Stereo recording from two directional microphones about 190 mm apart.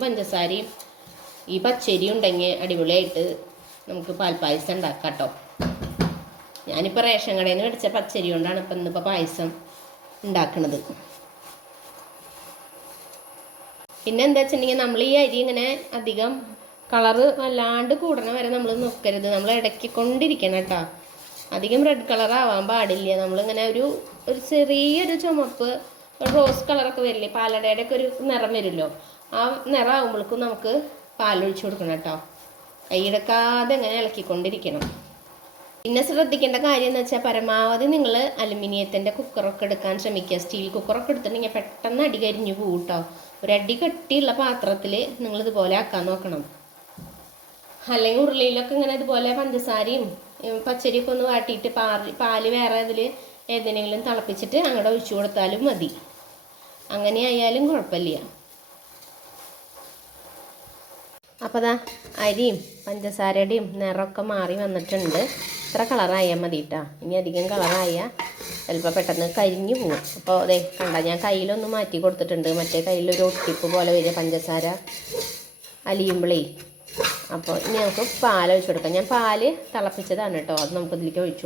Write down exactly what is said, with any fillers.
പഞ്ചസാരയും ഈ പച്ചരി ഉണ്ടെങ്കിൽ അടിപൊളിയായിട്ട് നമുക്ക് പാൽപ്പായസം ഉണ്ടാക്കാം കേട്ടോ. ഞാനിപ്പോൾ റേഷൻ കടയിൽ നിന്ന് മേടിച്ച പച്ചരി കൊണ്ടാണ് ഇപ്പം ഇന്നിപ്പോൾ പായസം ഉണ്ടാക്കുന്നത്. പിന്നെ എന്താ വെച്ചിട്ടുണ്ടെങ്കിൽ നമ്മൾ ഈ അരി ഇങ്ങനെ അധികം കളറ് വല്ലാണ്ട് കൂടണ വരെ നമ്മൾ നോക്കരുത്. നമ്മൾ ഇടയ്ക്കൊണ്ടിരിക്കണം കേട്ടോ. അധികം റെഡ് കളർ ആവാൻ പാടില്ല. നമ്മളിങ്ങനെ ഒരു ഒരു ചെറിയൊരു ചുമപ്പ് റോസ് കളറൊക്കെ വരില്ലേ, പാലടയുടെ ഒക്കെ ഒരു നിറം വരുമല്ലോ, ആ നിറം ആകുമ്പോഴേക്കും നമുക്ക് പാലൊഴിച്ച് കൊടുക്കണം കേട്ടോ. കൈയെടുക്കാതെ ഇങ്ങനെ ഇളക്കിക്കൊണ്ടിരിക്കണം. പിന്നെ ശ്രദ്ധിക്കേണ്ട കാര്യം എന്ന് വെച്ചാൽ പരമാവധി നിങ്ങൾ അലുമിനിയത്തിൻ്റെ കുക്കറൊക്കെ എടുക്കാൻ ശ്രമിക്കുക. സ്റ്റീൽ കുക്കറൊക്കെ എടുത്തിട്ടുണ്ടെങ്കിൽ പെട്ടെന്ന് അടി കരിഞ്ഞു പോകും കേട്ടോ. ഒരടി കട്ടിയുള്ള പാത്രത്തിൽ നിങ്ങളിതുപോലെ ആക്കാൻ നോക്കണം. അല്ലെങ്കിൽ ഉരുളിയിലൊക്കെ ഇങ്ങനെ ഇതുപോലെ പഞ്ചസാരയും പച്ചരിയൊക്കെ ഒന്ന് വാട്ടിയിട്ട് പാല് പാല് വേറെ ഇതിൽ ഏതെങ്കിലും തിളപ്പിച്ചിട്ട് അങ്ങോട്ട് ഒഴിച്ചു കൊടുത്താലും മതി. അങ്ങനെ ആയാലും കുഴപ്പമില്ല. അപ്പോൾ അതാ അരിയും പഞ്ചസാരയുടെയും നിറമൊക്കെ മാറി വന്നിട്ടുണ്ട്. ഇത്ര കളറായാൽ മതി കേട്ടോ. ഇനി അധികം കളറായാൽ ചിലപ്പോൾ പെട്ടെന്ന് കരിഞ്ഞു പോകും. അപ്പോൾ അതെ കണ്ട, ഞാൻ കയ്യിലൊന്ന് മാറ്റി കൊടുത്തിട്ടുണ്ട്. മറ്റേ കയ്യിലൊരു ഒട്ടിപ്പ് പോലെ വരിക പഞ്ചസാര അലിയുമ്പോഴേ. അപ്പോൾ ഇനി നമുക്ക് പാൽ ഒഴിച്ചു കൊടുക്കാം. ഞാൻ പാല് തിളപ്പിച്ചതാണ് കേട്ടോ. അത് നമുക്ക് ഇതിലേക്ക് ഒഴിച്ചു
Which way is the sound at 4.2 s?
35° right (ahead or behind).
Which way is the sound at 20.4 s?
35° right (ahead or behind).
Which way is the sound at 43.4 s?
40° right (ahead or behind).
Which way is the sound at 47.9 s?
5° right (ahead or behind).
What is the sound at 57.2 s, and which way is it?
A woman's voice, 40° right (ahead or behind).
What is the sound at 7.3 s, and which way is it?
Speech, 35° right (ahead or behind).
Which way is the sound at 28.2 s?
30° right (ahead or behind).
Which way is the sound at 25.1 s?
30° right (ahead or behind).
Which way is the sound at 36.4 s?
35° right (ahead or behind).